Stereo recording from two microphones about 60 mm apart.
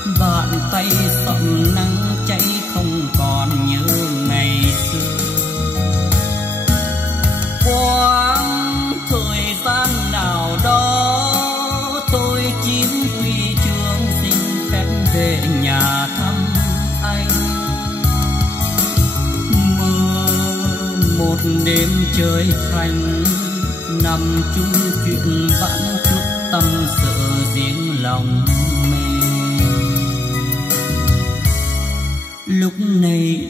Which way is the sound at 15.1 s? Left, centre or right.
Right.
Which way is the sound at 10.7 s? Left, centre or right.
Right.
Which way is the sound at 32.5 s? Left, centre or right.
Right.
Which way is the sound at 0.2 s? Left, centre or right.
Right.